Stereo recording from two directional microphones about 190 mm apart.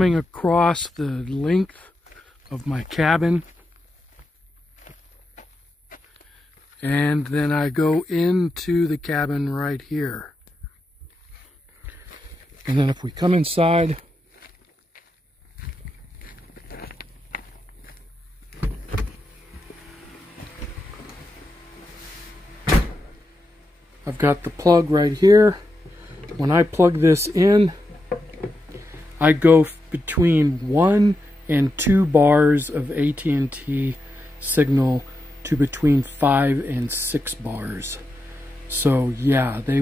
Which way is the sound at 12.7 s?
20° right (ahead or behind).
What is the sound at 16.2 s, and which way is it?
Walk, 50° left (ahead or behind).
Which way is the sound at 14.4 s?
45° left (ahead or behind).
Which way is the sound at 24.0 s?
10° right (ahead or behind).